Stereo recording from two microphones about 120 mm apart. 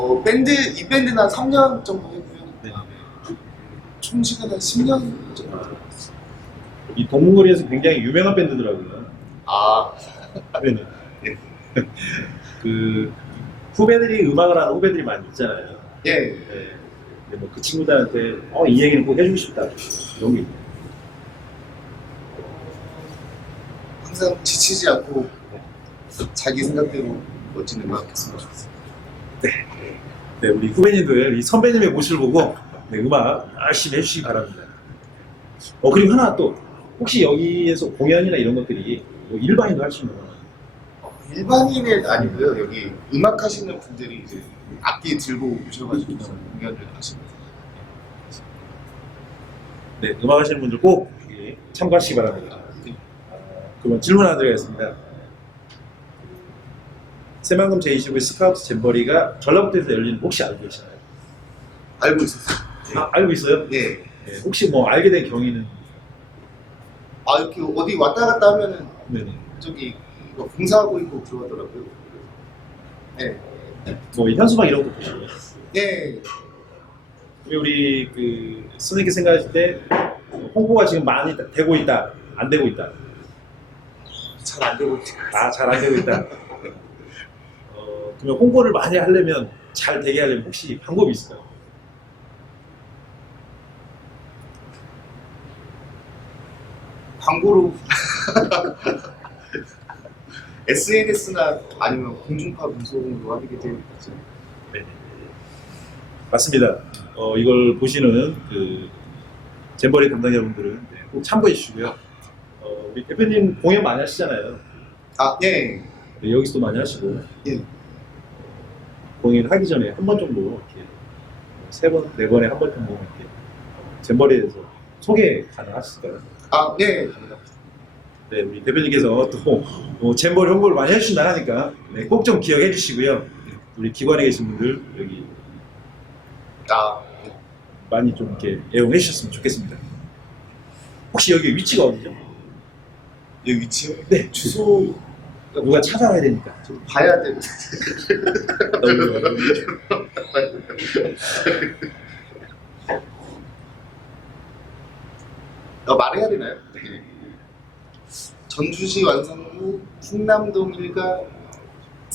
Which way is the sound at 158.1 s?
Centre (ahead or behind).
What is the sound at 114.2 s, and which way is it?
Speech, 30° right (ahead or behind).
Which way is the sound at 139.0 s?
35° right (ahead or behind).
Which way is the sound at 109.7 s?
35° right (ahead or behind).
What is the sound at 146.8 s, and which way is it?
A man's voice, centre (ahead or behind).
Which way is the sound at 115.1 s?
Centre (ahead or behind).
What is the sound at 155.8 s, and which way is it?
A man's voice, centre (ahead or behind).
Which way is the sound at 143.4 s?
Centre (ahead or behind).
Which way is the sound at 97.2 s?
Centre (ahead or behind).